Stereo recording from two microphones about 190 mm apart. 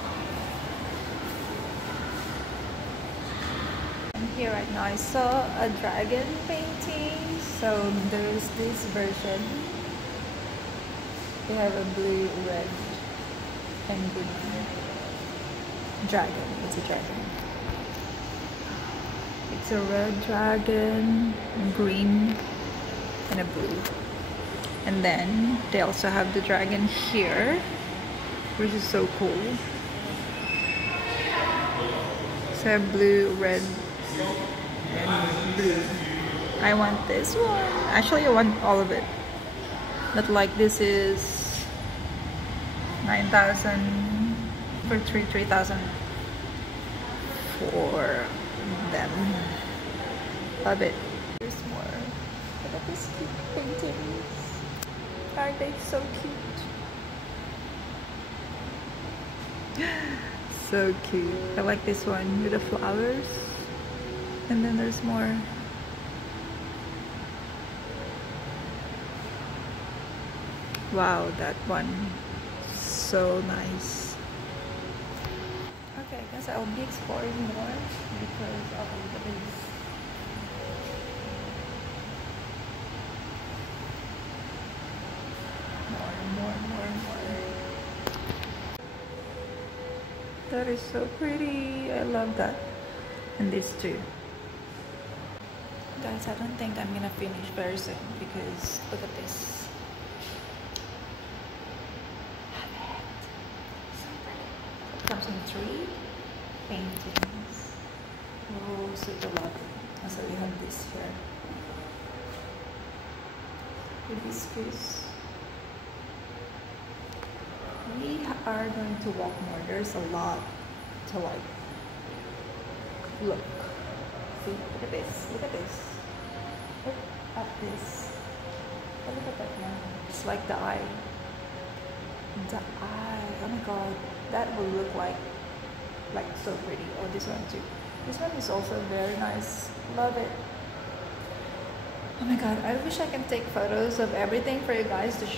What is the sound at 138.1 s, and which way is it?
Speech, 15° right (ahead or behind).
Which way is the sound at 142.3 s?
Centre (ahead or behind).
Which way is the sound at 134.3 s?
15° right (ahead or behind).